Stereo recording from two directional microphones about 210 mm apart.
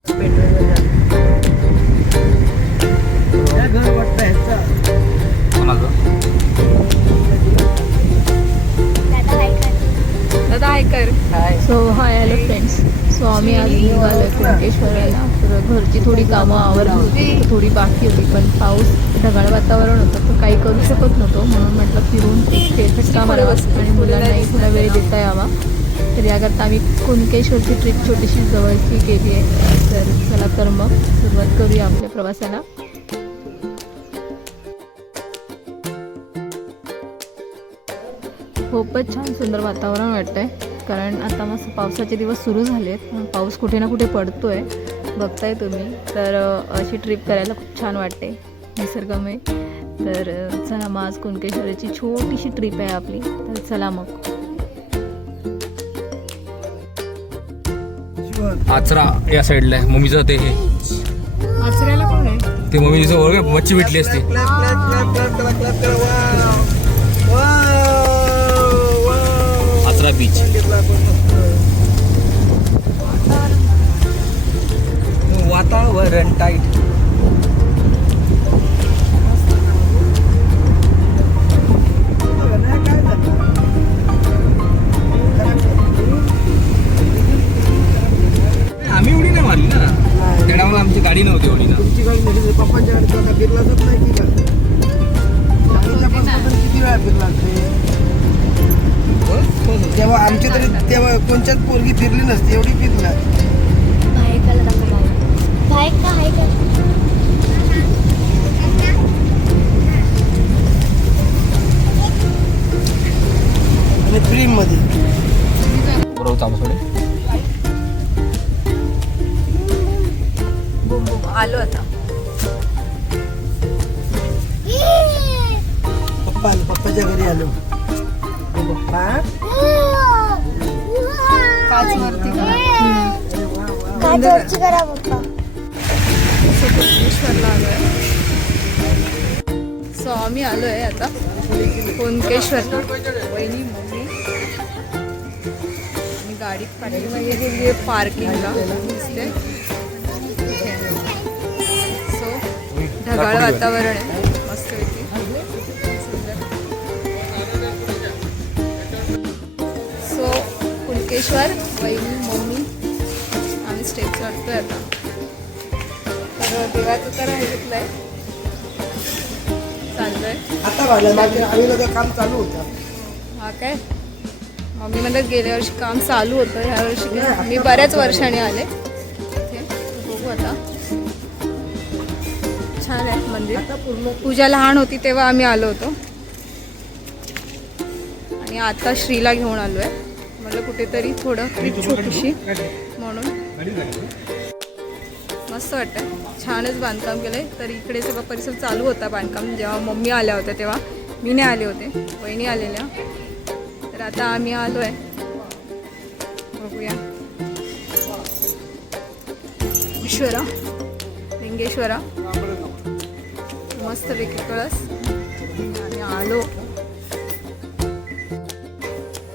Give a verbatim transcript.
घर वाटतं ह्याचा दादा हाय कर. So hi hello friends. So आम्ही आज निघालो कुणकेश्वराला. तर घरची थोडी कामं आवरली होती, थोडी बाकी होती, पण पाऊस ढगाळ वातावरण होतं तर काही करू शकत नव्हतो, म्हणून म्हटलं फिरून फेरफटका मारावा आणि मुलांनाही थोडा वेळ देता यावा. तर याकरता आम्ही कुणकेश्वरची ट्रिप छोटीशी जवळची केली आहे. तर चला तर मग सुरुवात करूया आपल्या प्रवासाला. खूपच छान सुंदर वातावरण वाटतंय, कारण आता मस्त पावसाचे दिवस सुरू झाले आहेत. पाऊस कुठे ना कुठे पडतोय, बघताय तुम्ही. तर अशी ट्रिप करायला खूप छान वाटते निसर्गमय. तर चला मग आज कुणकेश्वराची छोटीशी ट्रिप आहे आपली. तर चला मग. आचरा या साईडला आहे मम्मीचं ते. हे आचऱ्याला कोण आहे ते? मम्मीचं ओळख मच्छी भेटली असते. आचरा बीच. वातावरण टाईट. आम्ही उडी नाही मारली ना, त्यामुळे आमची गाडी नव्हती उडी ना. तुमची गाडी नव्हती, पप्पांच्या गाडीत आता फिरलाच नाही की काय? किती वेळा फिरला तेव्हा आमची तरी तेव्हा कोणच्याच पोरगी फिरली नसती एवढी फिरला. प्रेम मध्ये आलो आता. पप्पा आलो, पप्पाच्या घरी आलो. सो आम्ही आलोय आता कुणकेश्वरला. वहिनी मम्मी आणि गाडी पाठी पार्किंगला दिसते. सो ढगाळ वातावरण आहे मस्त पैकी. सो कुणकेश्वर वहिनी मम्मी आम्ही स्टेप चढतोय आता. तर देवाचं तर सांगितलं आहे चाललंय आता. काम चालू होतं. हा काय मम्मी म्हणतात गेल्या वर्षी काम चालू होतं, ह्या वर्षी मी बऱ्याच वर्षाने आले. बघू आता. छान आहे मंदिर. पूजा लहान होती तेव्हा आम्ही आलो होतो आणि आता श्रीला घेऊन आलो आहे. मला कुठेतरी थोडं ट्रिप छोटीशी म्हणून मस्त वाटतं. छानच बांधकाम केलं आहे. तर इकडे सगळं परिसर चालू होता बांधकाम जेव्हा मम्मी आल्या होत्या, तेव्हा मी नाही आले होते, वहिनी आलेल्या. तर आता आम्ही आलो आहे, बघूया. ईश्वरा लिंगेश्वरा मस्त पैकी कळस आणि आलो.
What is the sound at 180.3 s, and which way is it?
Music, centre (ahead or behind).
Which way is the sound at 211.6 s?
10° left (ahead or behind).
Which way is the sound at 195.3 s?
Centre (ahead or behind).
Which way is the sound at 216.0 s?
15° left (ahead or behind).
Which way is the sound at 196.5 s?
Centre (ahead or behind).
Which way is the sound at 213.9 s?
10° left (ahead or behind).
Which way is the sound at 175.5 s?
Centre (ahead or behind).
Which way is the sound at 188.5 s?
Centre (ahead or behind).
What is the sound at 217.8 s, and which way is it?
Music, centre (ahead or behind).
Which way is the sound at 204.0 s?
Centre (ahead or behind).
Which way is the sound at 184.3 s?
Centre (ahead or behind).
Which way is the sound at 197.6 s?
Centre (ahead or behind).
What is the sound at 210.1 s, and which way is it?
Speech, 5° left (ahead or behind).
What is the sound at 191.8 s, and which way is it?
Speech, 10° right (ahead or behind).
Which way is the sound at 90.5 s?
30° left (ahead or behind).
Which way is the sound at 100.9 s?
50° left (ahead or behind).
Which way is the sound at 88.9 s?
30° left (ahead or behind).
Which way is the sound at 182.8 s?
15° left (ahead or behind).